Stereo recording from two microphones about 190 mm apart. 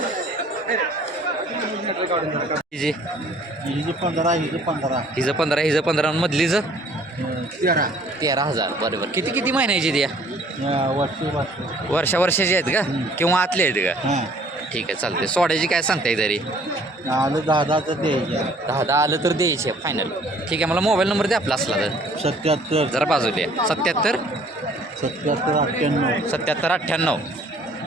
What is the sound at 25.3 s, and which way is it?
Speech, 45° right (ahead or behind).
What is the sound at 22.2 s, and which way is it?
Speech, 30° right (ahead or behind).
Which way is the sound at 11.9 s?
10° left (ahead or behind).